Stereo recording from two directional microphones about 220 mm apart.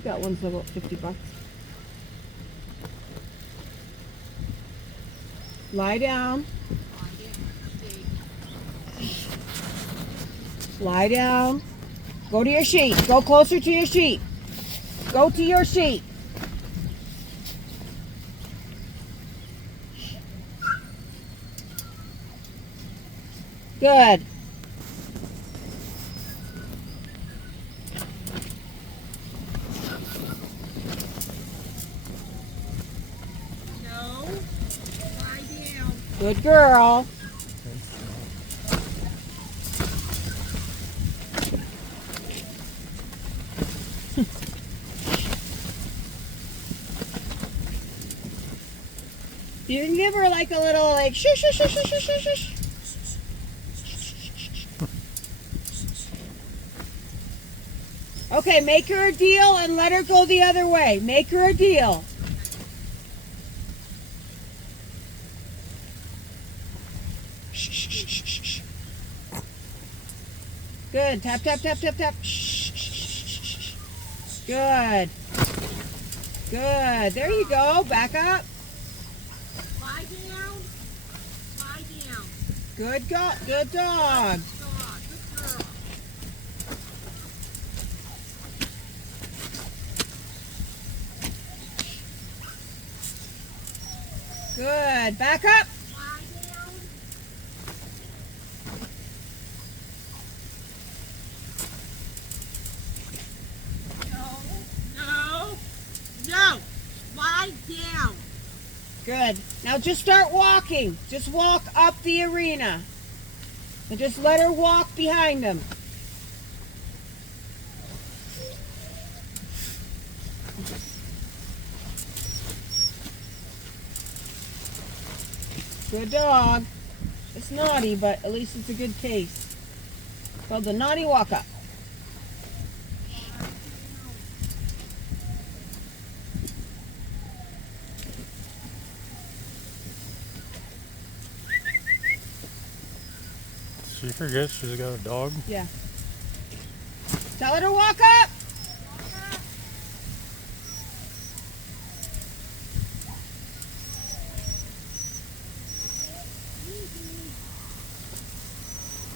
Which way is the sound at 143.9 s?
10° left (ahead or behind).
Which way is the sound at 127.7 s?
30° left (ahead or behind).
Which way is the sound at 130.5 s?
30° left (ahead or behind).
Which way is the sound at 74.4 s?
35° left (ahead or behind).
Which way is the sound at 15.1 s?
15° left (ahead or behind).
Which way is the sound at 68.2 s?
35° left (ahead or behind).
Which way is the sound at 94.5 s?
40° left (ahead or behind).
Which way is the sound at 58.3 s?
35° left (ahead or behind).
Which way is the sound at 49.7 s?
30° left (ahead or behind).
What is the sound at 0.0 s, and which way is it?
Speech, 25° left (ahead or behind).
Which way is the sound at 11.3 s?
25° left (ahead or behind).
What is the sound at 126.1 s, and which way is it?
Speech, 35° left (ahead or behind).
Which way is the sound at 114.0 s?
35° left (ahead or behind).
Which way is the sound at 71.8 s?
35° left (ahead or behind).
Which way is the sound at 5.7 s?
25° left (ahead or behind).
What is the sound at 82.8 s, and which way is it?
Speech, 45° left (ahead or behind).